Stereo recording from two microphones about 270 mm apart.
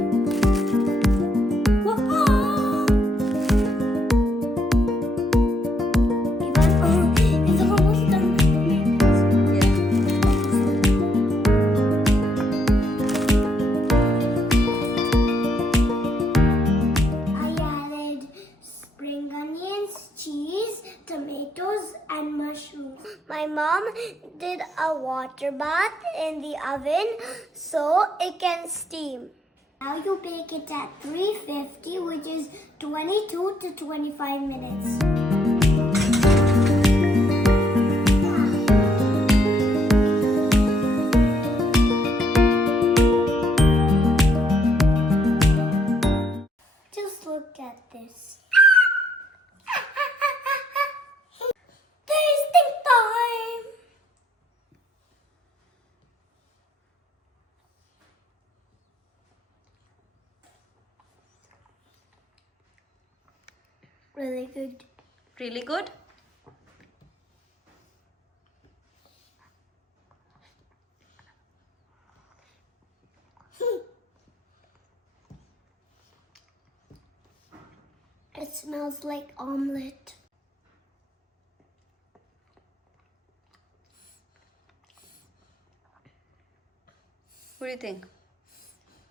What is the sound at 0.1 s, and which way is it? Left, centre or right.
Music, centre.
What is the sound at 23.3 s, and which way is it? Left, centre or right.
A woman's voice, centre.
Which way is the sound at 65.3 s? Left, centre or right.
Centre.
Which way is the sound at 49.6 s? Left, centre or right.
Centre.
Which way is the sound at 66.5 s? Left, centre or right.
Centre.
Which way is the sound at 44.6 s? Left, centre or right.
Centre.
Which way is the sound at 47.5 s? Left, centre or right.
Centre.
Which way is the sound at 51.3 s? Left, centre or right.
Left.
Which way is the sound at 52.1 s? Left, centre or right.
Centre.